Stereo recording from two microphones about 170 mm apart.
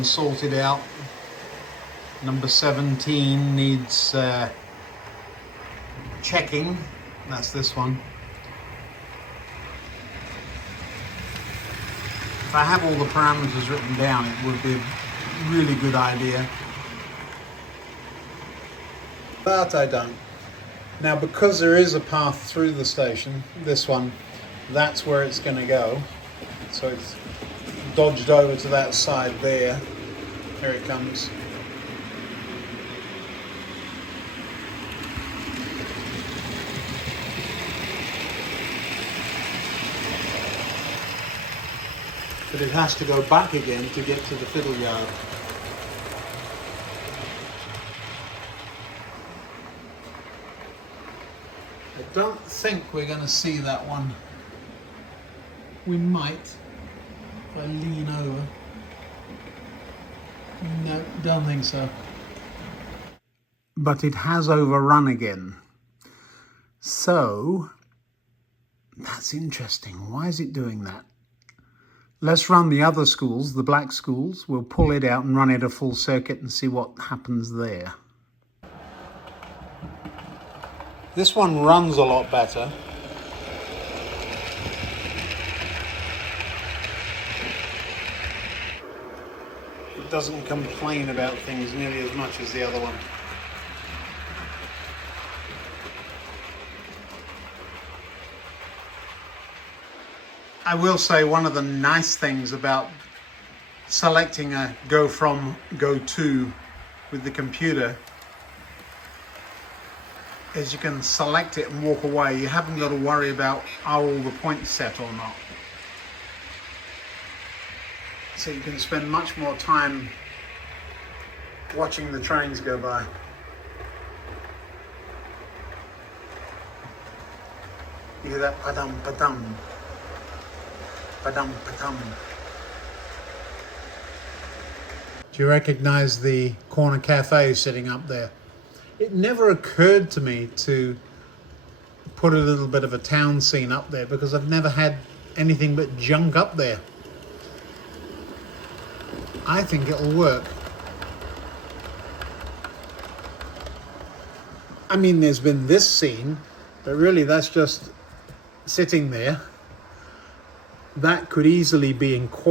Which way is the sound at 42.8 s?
15° right (ahead or behind).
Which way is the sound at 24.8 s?
20° right (ahead or behind).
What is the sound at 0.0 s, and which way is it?
Speech, 10° right (ahead or behind).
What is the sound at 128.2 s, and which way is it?
A man's voice, 10° right (ahead or behind).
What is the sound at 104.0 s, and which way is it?
Speech, 5° right (ahead or behind).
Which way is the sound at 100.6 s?
Centre (ahead or behind).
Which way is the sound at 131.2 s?
5° right (ahead or behind).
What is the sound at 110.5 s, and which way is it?
Speech, 5° right (ahead or behind).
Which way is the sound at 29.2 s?
20° right (ahead or behind).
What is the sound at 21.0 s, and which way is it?
Speech, 20° right (ahead or behind).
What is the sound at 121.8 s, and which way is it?
A man's voice, 10° right (ahead or behind).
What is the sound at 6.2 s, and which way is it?
Speech, 15° right (ahead or behind).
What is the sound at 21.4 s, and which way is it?
Speech, 35° right (ahead or behind).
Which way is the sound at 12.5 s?
10° right (ahead or behind).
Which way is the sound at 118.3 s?
5° right (ahead or behind).